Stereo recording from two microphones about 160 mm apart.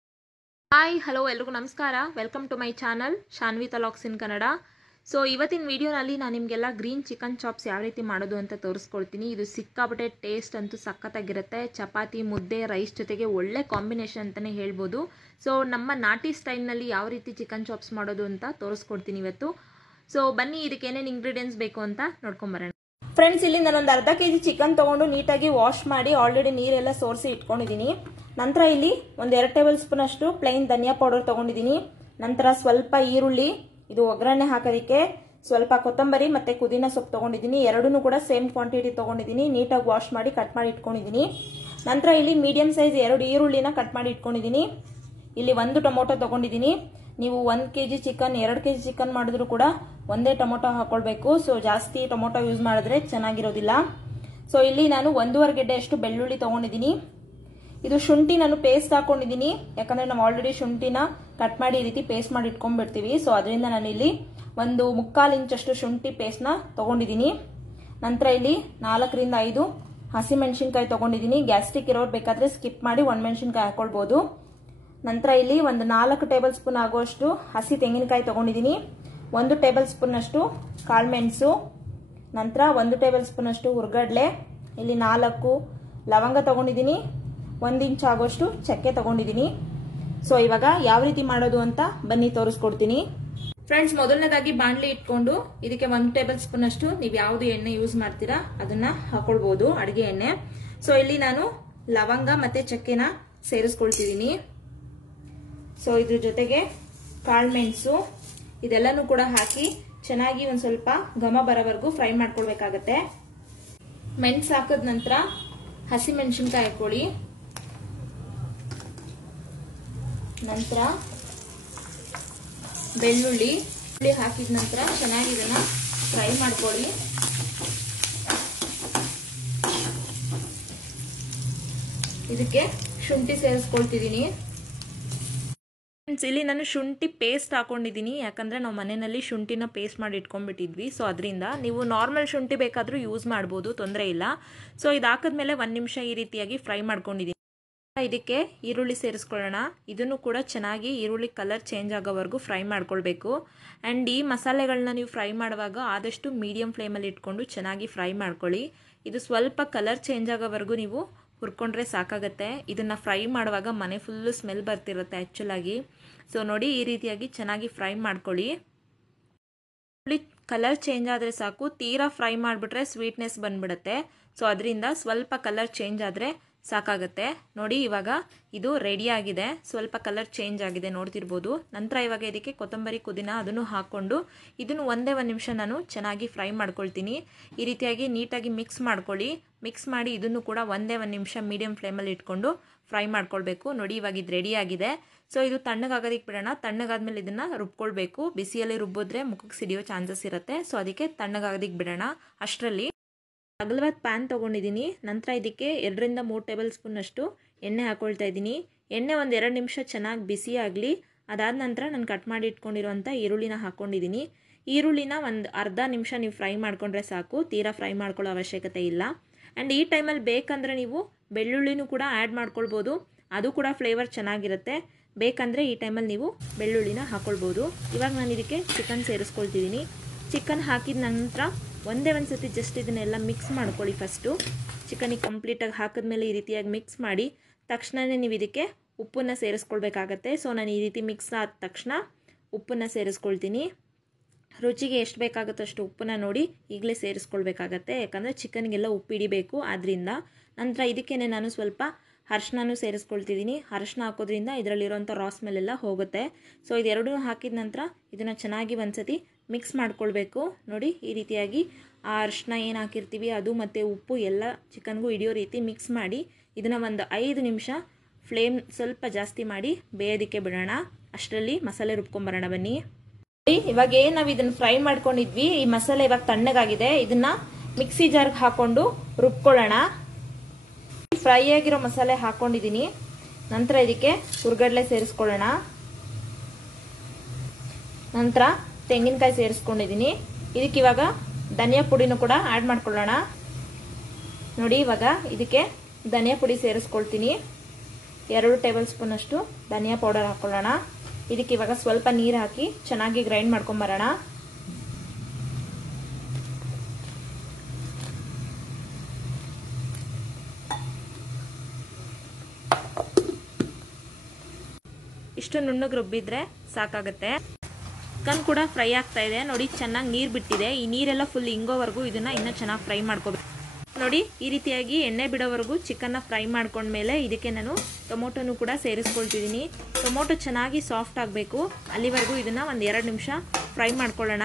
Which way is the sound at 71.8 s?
10° left (ahead or behind).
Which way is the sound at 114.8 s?
50° left (ahead or behind).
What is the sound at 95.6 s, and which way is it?
A woman's voice, 70° left (ahead or behind).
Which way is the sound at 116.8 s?
60° left (ahead or behind).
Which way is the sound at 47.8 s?
10° left (ahead or behind).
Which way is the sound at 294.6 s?
10° left (ahead or behind).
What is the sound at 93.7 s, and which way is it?
A woman's voice, 65° left (ahead or behind).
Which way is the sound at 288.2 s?
Centre (ahead or behind).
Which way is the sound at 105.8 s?
60° left (ahead or behind).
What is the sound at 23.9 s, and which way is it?
A woman's voice, 15° left (ahead or behind).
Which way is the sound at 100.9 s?
75° left (ahead or behind).